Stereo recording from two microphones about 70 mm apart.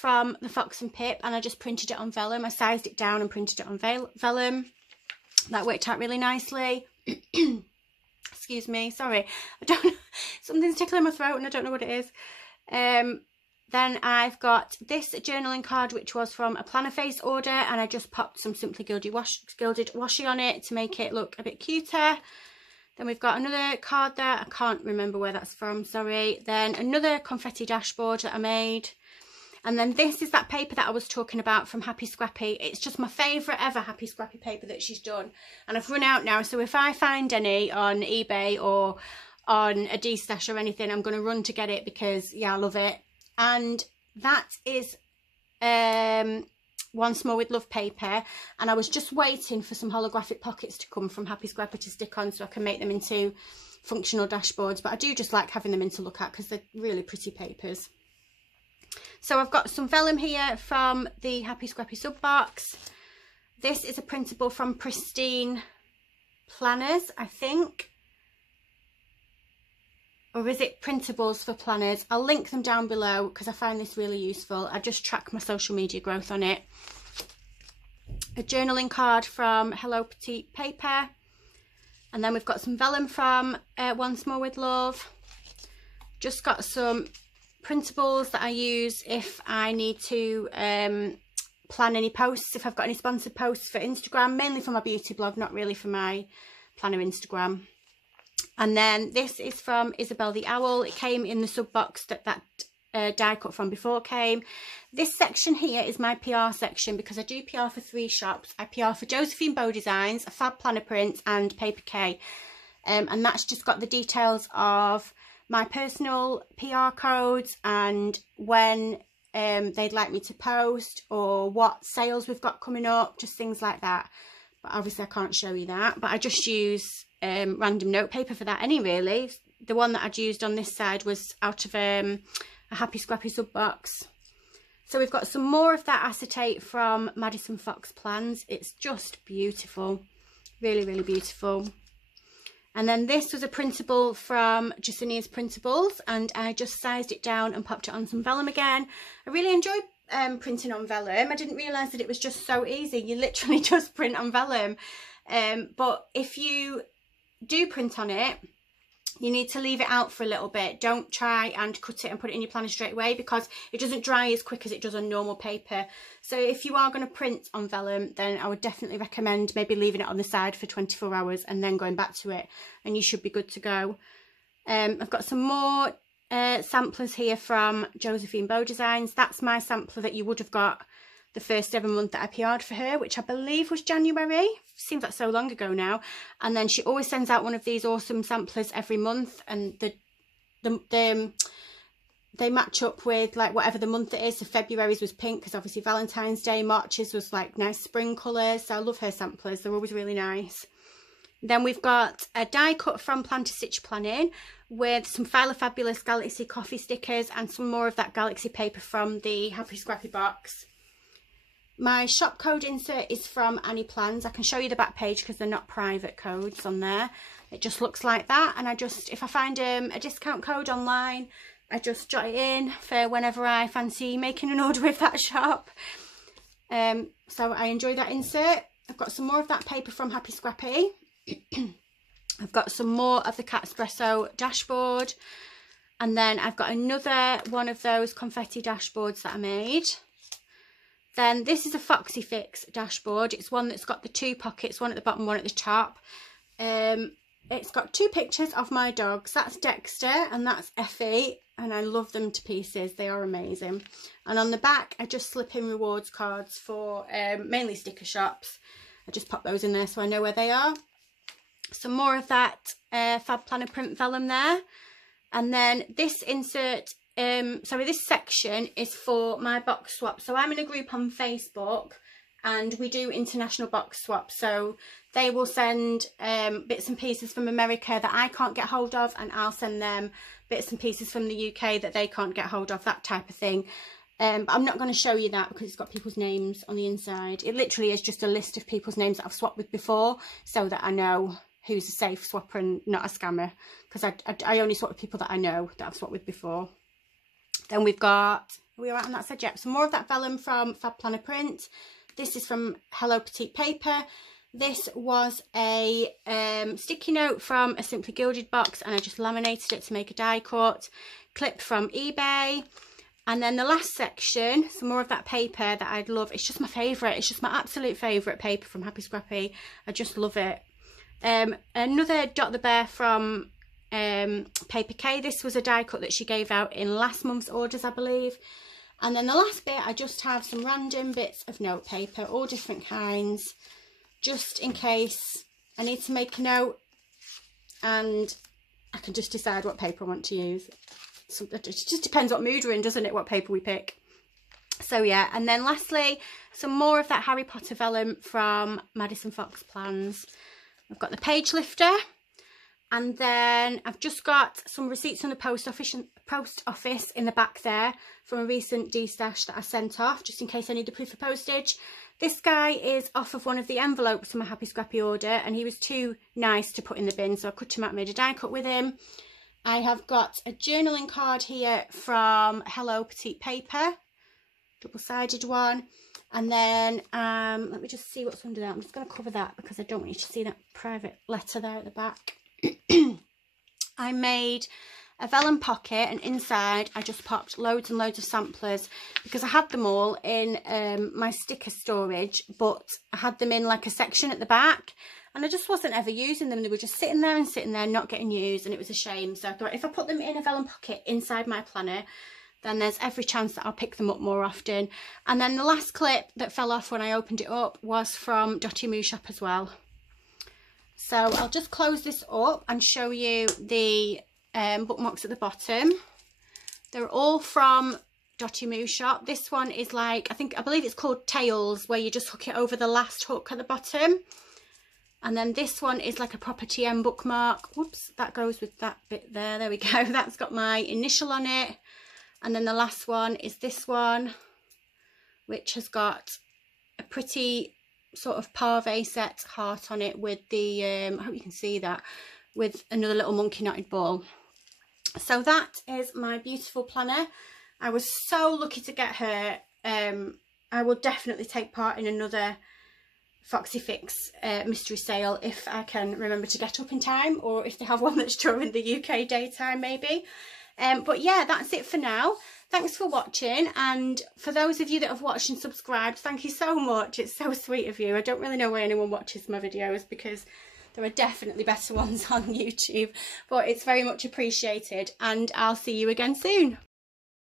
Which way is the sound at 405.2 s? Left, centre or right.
Centre.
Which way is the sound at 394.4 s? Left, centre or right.
Left.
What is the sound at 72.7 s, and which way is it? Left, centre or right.
Speech, left.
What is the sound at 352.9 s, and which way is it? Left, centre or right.
Speech, left.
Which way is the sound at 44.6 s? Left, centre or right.
Left.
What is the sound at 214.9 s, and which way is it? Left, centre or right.
Speech, right.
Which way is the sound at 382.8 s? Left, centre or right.
Centre.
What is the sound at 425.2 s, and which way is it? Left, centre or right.
Speech, centre.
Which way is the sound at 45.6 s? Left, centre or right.
Centre.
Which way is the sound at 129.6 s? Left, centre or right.
Centre.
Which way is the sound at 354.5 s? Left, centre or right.
Right.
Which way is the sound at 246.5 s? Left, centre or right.
Left.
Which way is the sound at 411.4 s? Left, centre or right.
Left.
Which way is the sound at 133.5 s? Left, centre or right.
Left.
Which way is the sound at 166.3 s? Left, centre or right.
Left.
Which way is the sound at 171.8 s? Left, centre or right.
Left.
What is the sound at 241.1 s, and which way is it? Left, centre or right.
A woman's voice, centre.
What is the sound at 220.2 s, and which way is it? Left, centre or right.
A woman's voice, right.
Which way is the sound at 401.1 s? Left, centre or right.
Centre.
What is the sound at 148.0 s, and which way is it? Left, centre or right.
Speech, right.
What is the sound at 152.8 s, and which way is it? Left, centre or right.
Speech, centre.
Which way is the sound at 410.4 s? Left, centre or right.
Centre.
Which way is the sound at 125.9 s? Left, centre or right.
Centre.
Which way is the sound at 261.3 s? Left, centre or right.
Centre.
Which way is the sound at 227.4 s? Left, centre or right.
Left.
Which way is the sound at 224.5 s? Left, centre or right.
Right.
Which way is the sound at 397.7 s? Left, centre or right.
Left.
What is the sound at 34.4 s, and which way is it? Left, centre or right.
A woman's voice, centre.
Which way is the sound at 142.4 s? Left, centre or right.
Left.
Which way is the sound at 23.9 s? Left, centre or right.
Centre.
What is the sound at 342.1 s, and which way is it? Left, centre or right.
Speech, left.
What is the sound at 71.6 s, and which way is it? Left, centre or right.
Speech, left.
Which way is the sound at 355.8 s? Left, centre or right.
Centre.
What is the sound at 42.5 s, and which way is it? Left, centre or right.
Speech, left.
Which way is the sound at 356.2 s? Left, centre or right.
Left.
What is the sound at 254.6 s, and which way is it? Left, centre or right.
Speech, left.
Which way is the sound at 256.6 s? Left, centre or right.
Centre.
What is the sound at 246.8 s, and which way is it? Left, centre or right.
Speech, left.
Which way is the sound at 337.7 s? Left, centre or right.
Left.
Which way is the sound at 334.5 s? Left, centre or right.
Left.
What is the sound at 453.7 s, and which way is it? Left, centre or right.
Speech, centre.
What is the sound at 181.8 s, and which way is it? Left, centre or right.
Speech, centre.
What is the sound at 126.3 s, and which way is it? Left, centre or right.
A woman's voice, centre.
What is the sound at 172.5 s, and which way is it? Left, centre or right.
Speech, left.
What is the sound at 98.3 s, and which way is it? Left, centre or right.
Speech, centre.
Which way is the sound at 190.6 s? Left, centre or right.
Left.